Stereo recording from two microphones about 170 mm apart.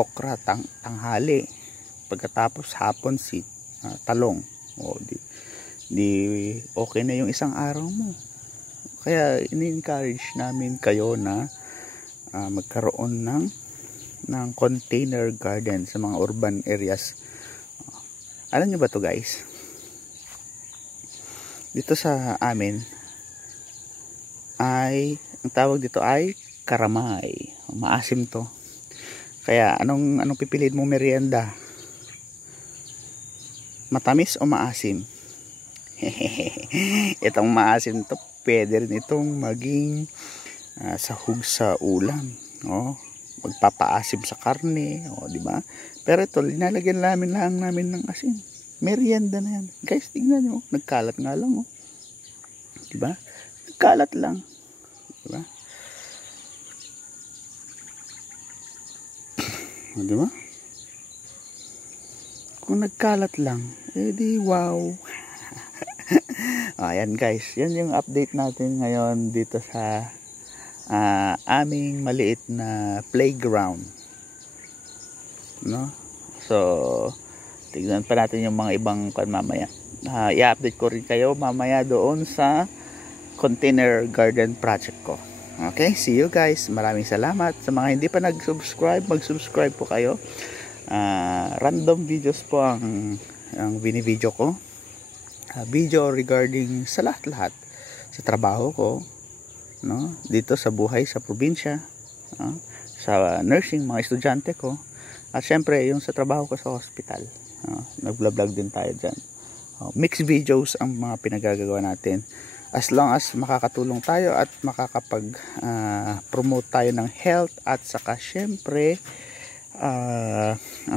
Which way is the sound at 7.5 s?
15° left (ahead or behind).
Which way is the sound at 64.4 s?
10° left (ahead or behind).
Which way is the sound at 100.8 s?
15° left (ahead or behind).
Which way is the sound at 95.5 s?
15° left (ahead or behind).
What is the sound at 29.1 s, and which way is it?
Speech, centre (ahead or behind).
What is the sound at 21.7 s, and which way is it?
Speech, 5° left (ahead or behind).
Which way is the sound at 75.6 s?
10° left (ahead or behind).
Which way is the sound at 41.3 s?
Centre (ahead or behind).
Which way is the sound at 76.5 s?
5° right (ahead or behind).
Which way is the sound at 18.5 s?
10° left (ahead or behind).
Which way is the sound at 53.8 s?
20° right (ahead or behind).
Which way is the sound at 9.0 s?
10° left (ahead or behind).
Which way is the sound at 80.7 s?
10° right (ahead or behind).